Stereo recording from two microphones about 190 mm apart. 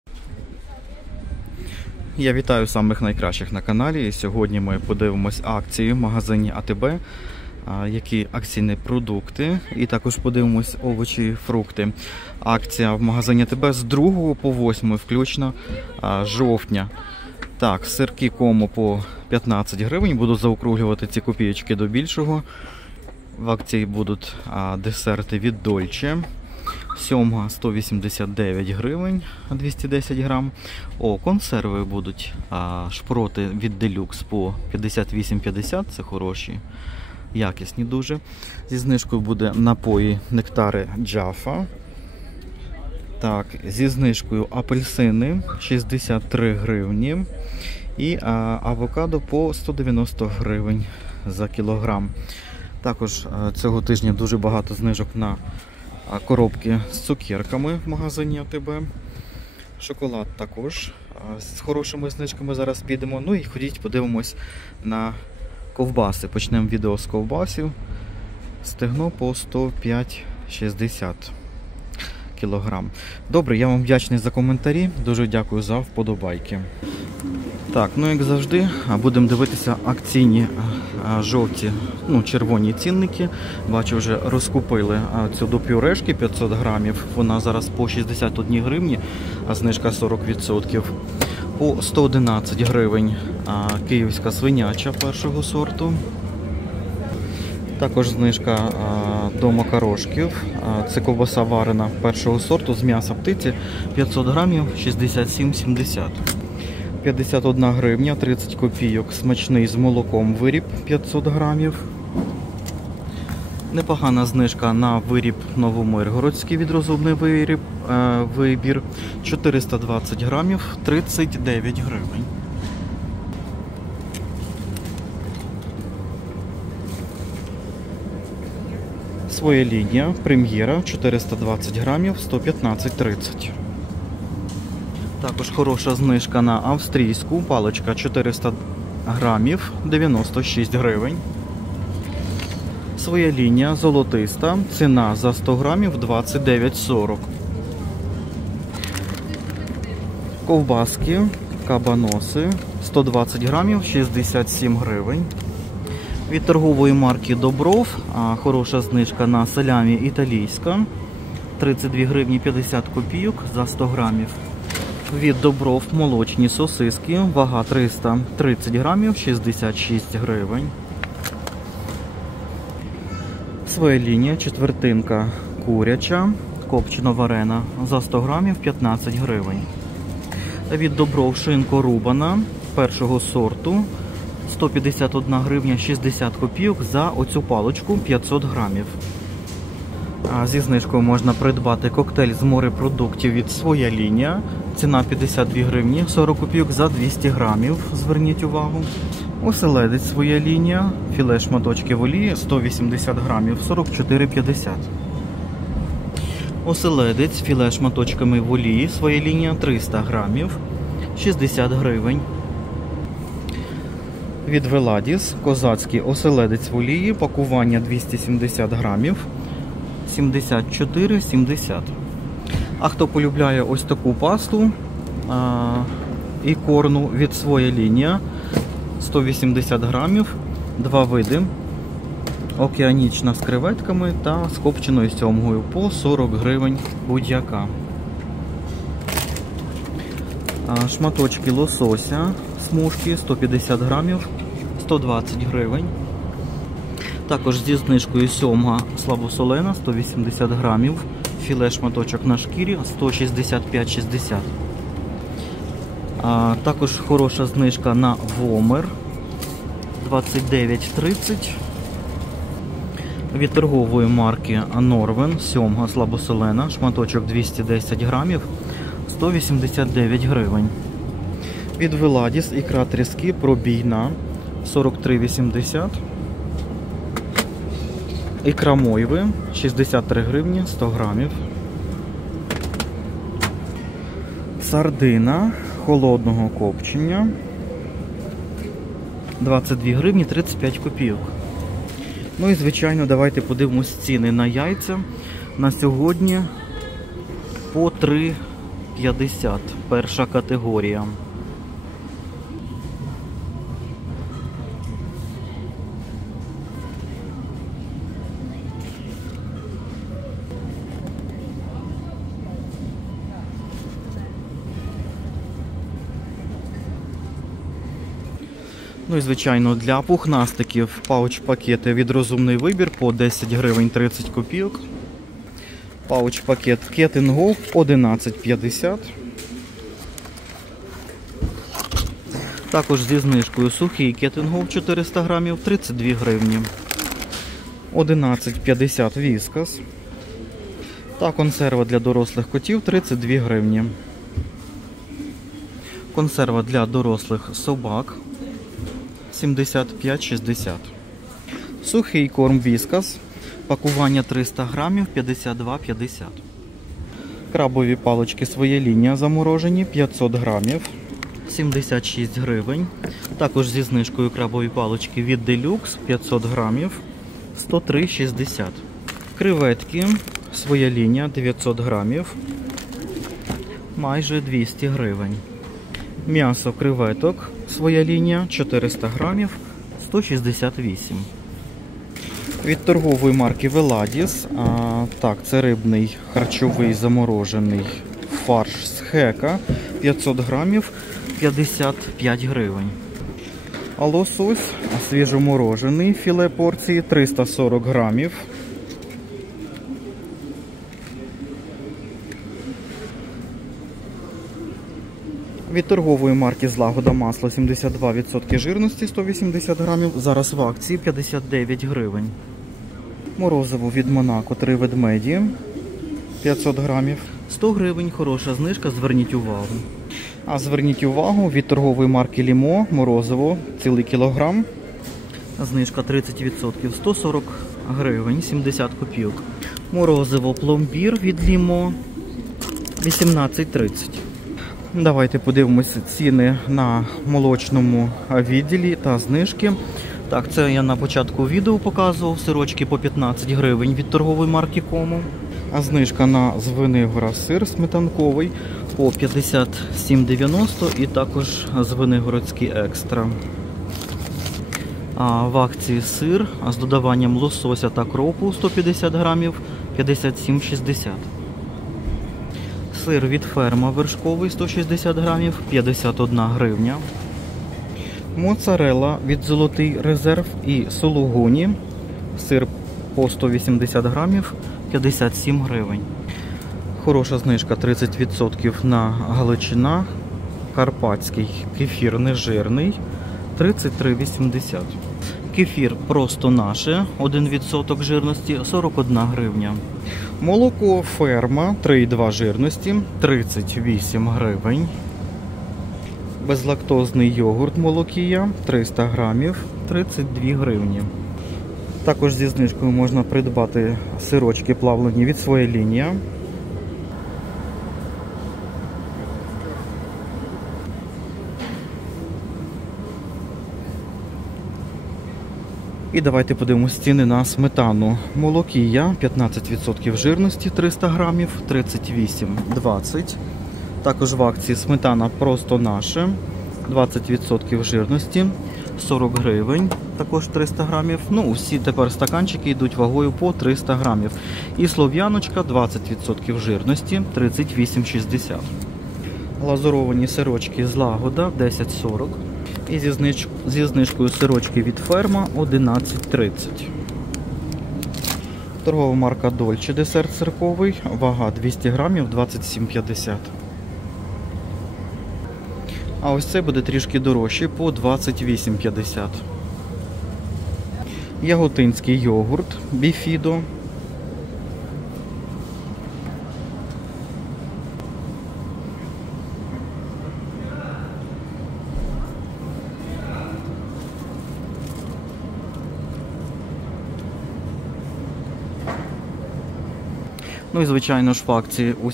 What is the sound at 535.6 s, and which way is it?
Speech, centre (ahead or behind).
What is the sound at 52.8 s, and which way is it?
Speech, 15° right (ahead or behind).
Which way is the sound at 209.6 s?
Centre (ahead or behind).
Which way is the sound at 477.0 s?
Centre (ahead or behind).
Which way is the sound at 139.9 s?
Centre (ahead or behind).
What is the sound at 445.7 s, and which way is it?
Speech, 5° right (ahead or behind).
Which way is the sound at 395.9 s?
10° right (ahead or behind).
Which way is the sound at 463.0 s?
5° right (ahead or behind).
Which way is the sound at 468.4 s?
5° right (ahead or behind).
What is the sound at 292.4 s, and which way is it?
Speech, 5° right (ahead or behind).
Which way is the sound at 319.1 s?
Centre (ahead or behind).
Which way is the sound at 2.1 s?
Centre (ahead or behind).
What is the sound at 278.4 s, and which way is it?
Speech, centre (ahead or behind).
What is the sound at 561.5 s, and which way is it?
Speech, 5° right (ahead or behind).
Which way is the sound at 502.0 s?
10° right (ahead or behind).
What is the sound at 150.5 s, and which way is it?
Speech, 10° right (ahead or behind).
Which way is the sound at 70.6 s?
5° right (ahead or behind).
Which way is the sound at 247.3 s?
5° right (ahead or behind).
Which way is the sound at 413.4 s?
10° right (ahead or behind).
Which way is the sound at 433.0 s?
10° right (ahead or behind).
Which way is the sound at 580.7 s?
10° right (ahead or behind).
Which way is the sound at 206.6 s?
5° right (ahead or behind).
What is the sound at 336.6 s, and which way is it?
Crumpling, 25° right (ahead or behind).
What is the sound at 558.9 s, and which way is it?
Speech, 5° right (ahead or behind).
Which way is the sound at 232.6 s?
10° right (ahead or behind).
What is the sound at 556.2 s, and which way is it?
Speech, centre (ahead or behind).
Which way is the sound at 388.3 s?
5° right (ahead or behind).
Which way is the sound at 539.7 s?
5° right (ahead or behind).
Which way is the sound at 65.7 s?
10° left (ahead or behind).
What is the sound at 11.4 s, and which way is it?
Speech, centre (ahead or behind).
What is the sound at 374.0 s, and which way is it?
Speech, 10° right (ahead or behind).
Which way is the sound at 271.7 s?
5° right (ahead or behind).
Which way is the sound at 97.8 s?
5° right (ahead or behind).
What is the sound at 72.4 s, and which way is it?
Speech, centre (ahead or behind).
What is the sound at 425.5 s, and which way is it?
Speech, 10° right (ahead or behind).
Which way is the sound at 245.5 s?
10° left (ahead or behind).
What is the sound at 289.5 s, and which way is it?
Speech, 10° right (ahead or behind).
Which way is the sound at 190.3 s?
10° right (ahead or behind).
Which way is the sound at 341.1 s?
5° right (ahead or behind).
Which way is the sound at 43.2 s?
10° right (ahead or behind).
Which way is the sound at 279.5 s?
5° right (ahead or behind).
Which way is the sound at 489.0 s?
10° right (ahead or behind).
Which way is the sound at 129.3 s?
5° right (ahead or behind).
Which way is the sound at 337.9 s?
5° right (ahead or behind).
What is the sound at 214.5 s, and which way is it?
Speech, 5° right (ahead or behind).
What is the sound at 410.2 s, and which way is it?
Speech, 30° right (ahead or behind).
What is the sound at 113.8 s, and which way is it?
Speech, centre (ahead or behind).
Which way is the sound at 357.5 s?
5° right (ahead or behind).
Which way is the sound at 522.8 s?
20° right (ahead or behind).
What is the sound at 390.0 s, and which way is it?
Speech, centre (ahead or behind).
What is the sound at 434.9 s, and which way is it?
Speech, 5° right (ahead or behind).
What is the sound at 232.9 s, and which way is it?
Speech, 10° right (ahead or behind).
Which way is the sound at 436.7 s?
5° left (ahead or behind).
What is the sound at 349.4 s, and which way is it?
Speech, 5° right (ahead or behind).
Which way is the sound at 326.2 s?
5° right (ahead or behind).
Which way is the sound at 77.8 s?
5° left (ahead or behind).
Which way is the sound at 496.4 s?
Centre (ahead or behind).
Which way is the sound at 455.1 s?
10° right (ahead or behind).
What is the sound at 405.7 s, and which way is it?
Speech, 5° right (ahead or behind).